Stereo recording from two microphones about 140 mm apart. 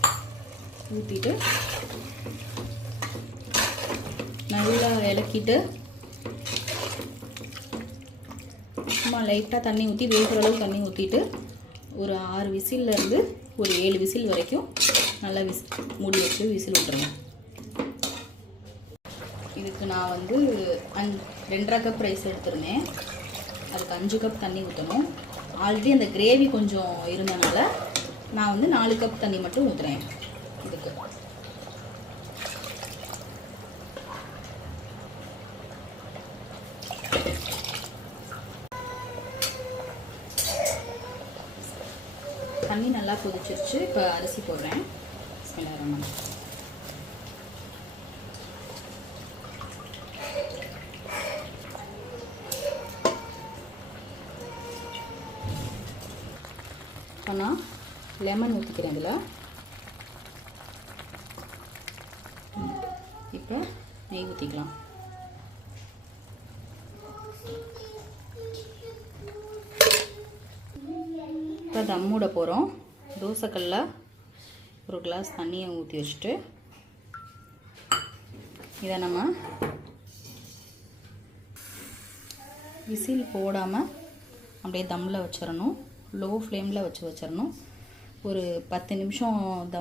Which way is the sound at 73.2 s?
5° right (ahead or behind).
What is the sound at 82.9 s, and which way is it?
Speech, centre (ahead or behind).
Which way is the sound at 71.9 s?
10° right (ahead or behind).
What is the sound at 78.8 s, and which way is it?
Speech, 15° right (ahead or behind).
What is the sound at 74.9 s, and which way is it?
Speech, 5° right (ahead or behind).